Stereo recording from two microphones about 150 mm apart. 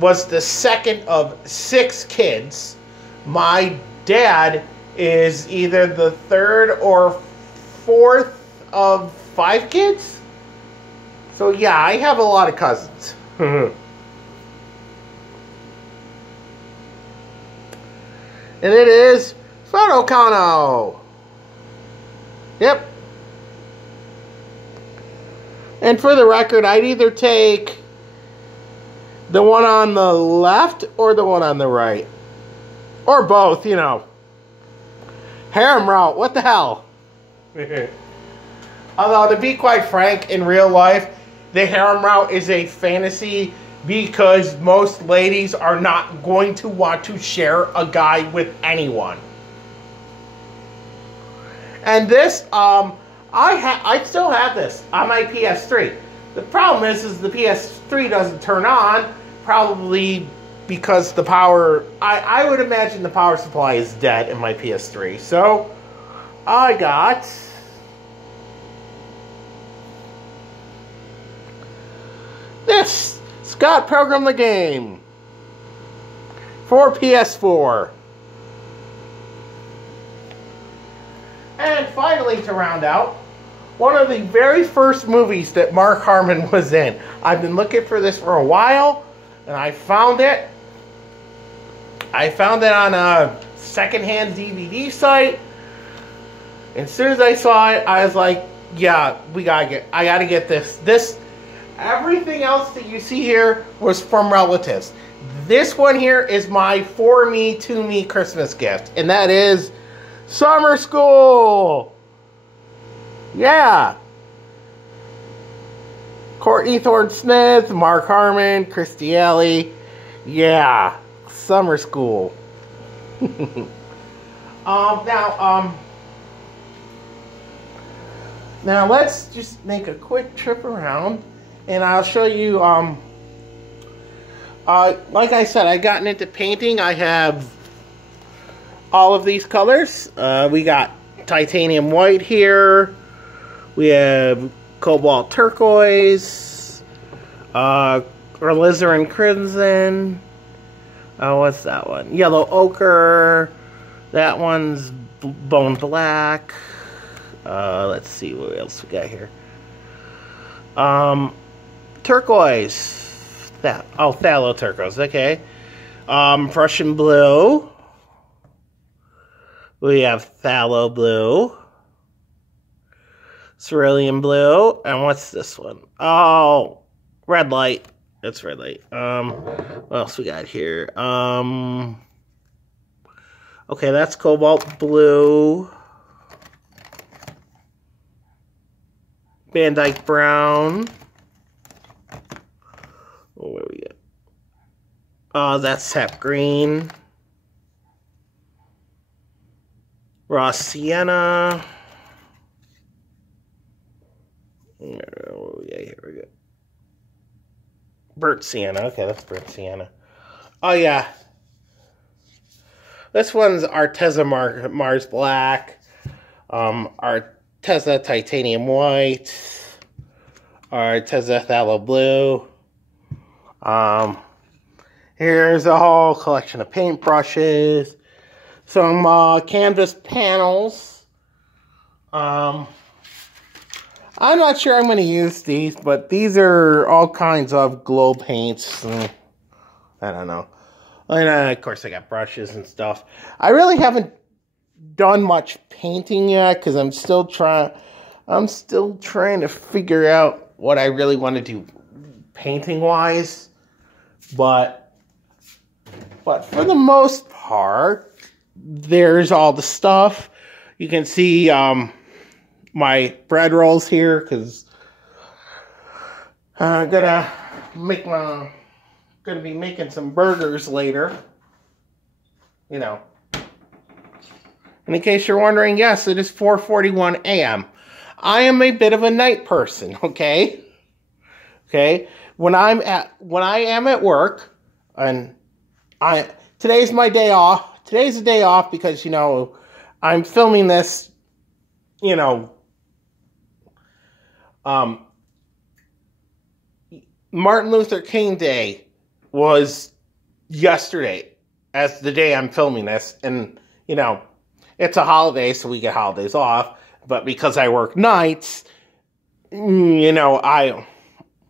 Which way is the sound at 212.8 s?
5° right (ahead or behind).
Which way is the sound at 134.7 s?
40° right (ahead or behind).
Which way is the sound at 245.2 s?
40° right (ahead or behind).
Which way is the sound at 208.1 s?
Centre (ahead or behind).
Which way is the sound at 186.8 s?
15° right (ahead or behind).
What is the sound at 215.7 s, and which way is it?
Speech, 15° right (ahead or behind).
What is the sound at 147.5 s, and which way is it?
Speech, 5° right (ahead or behind).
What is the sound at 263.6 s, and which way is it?
Speech, 25° right (ahead or behind).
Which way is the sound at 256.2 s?
45° right (ahead or behind).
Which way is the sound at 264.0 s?
45° right (ahead or behind).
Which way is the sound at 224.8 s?
Centre (ahead or behind).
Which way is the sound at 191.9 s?
5° right (ahead or behind).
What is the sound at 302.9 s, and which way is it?
Speech, 15° right (ahead or behind).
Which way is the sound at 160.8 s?
10° right (ahead or behind).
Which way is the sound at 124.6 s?
Centre (ahead or behind).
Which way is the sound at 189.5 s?
Centre (ahead or behind).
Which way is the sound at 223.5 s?
15° right (ahead or behind).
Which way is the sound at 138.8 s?
15° right (ahead or behind).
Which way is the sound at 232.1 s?
30° right (ahead or behind).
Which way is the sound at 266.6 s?
35° right (ahead or behind).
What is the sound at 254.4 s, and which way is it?
Speech, 35° right (ahead or behind).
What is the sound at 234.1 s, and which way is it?
Speech, 40° right (ahead or behind).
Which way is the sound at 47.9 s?
5° right (ahead or behind).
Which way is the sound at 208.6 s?
20° right (ahead or behind).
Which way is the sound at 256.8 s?
20° right (ahead or behind).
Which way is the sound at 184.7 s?
Centre (ahead or behind).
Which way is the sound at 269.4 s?
5° right (ahead or behind).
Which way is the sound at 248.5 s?
20° right (ahead or behind).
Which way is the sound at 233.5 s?
65° right (ahead or behind).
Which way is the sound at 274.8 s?
10° right (ahead or behind).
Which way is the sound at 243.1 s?
20° right (ahead or behind).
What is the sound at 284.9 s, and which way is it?
Speech, 25° right (ahead or behind).